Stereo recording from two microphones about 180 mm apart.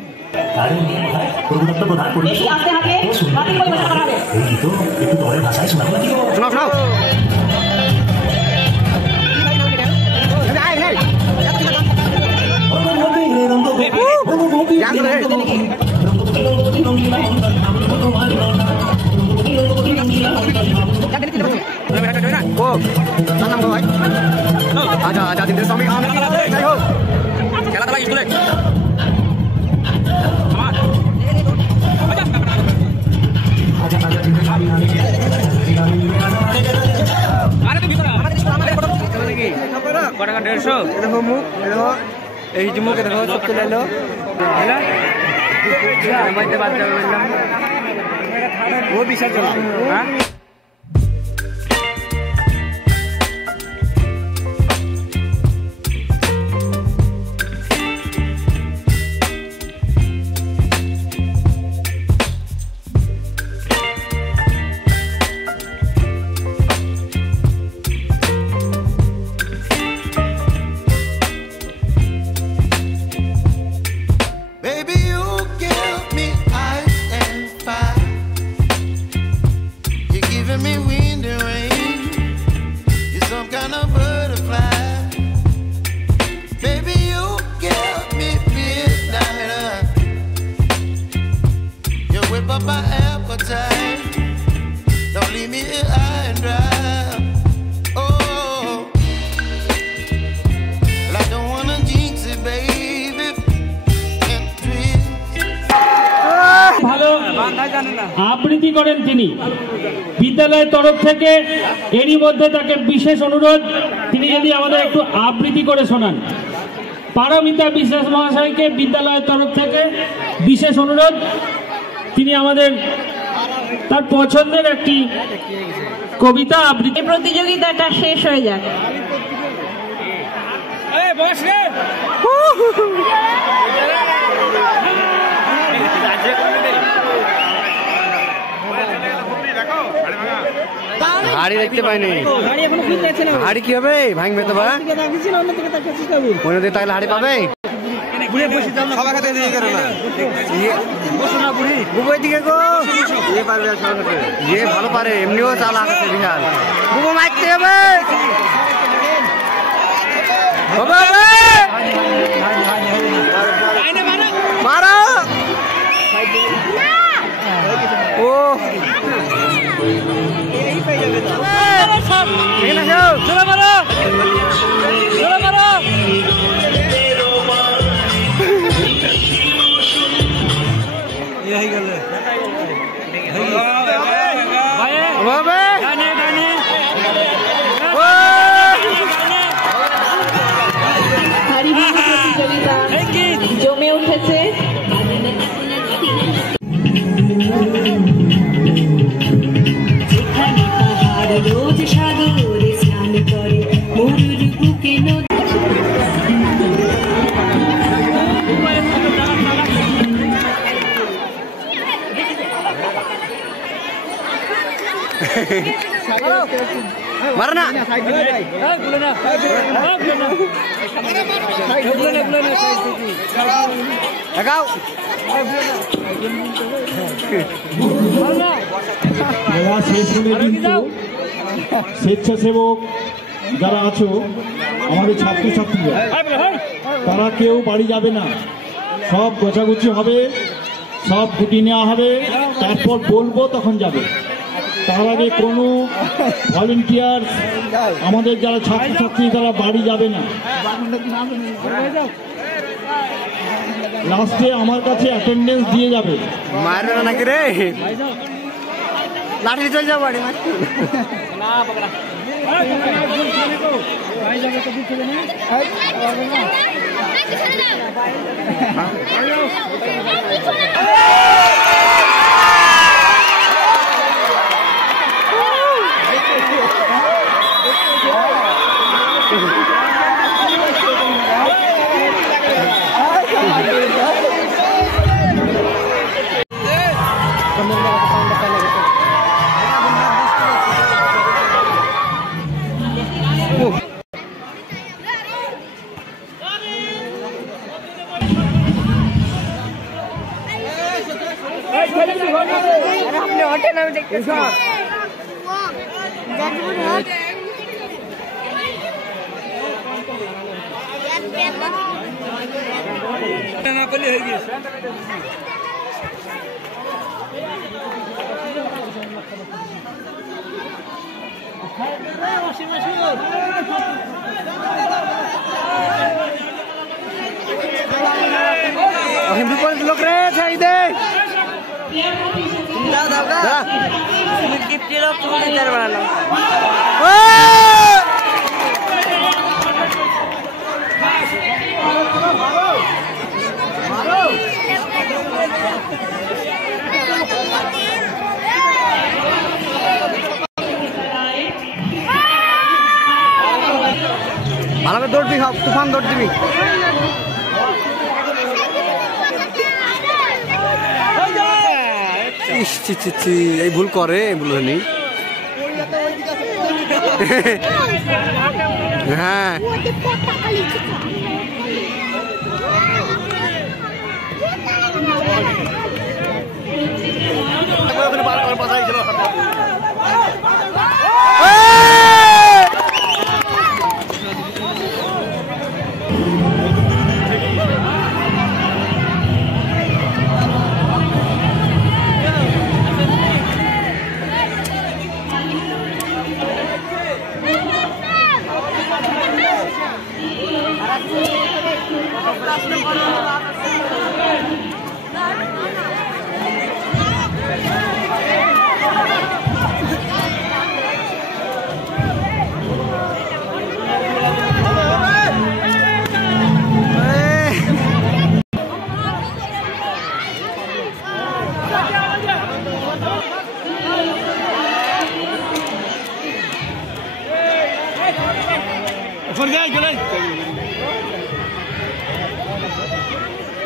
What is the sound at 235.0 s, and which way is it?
Speech, 40° left (ahead or behind).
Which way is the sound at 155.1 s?
Centre (ahead or behind).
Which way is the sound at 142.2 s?
40° left (ahead or behind).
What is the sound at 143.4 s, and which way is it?
Speech, 10° left (ahead or behind).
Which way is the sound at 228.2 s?
25° left (ahead or behind).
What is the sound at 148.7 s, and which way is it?
A man's voice, 30° right (ahead or behind).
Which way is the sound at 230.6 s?
30° left (ahead or behind).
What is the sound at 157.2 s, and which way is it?
Speech, centre (ahead or behind).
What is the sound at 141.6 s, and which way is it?
Speech, 20° left (ahead or behind).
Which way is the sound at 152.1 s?
Centre (ahead or behind).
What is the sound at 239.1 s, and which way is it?
A man's voice, 35° left (ahead or behind).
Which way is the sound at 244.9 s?
35° left (ahead or behind).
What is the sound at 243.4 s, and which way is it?
A man's voice, 30° left (ahead or behind).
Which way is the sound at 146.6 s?
5° left (ahead or behind).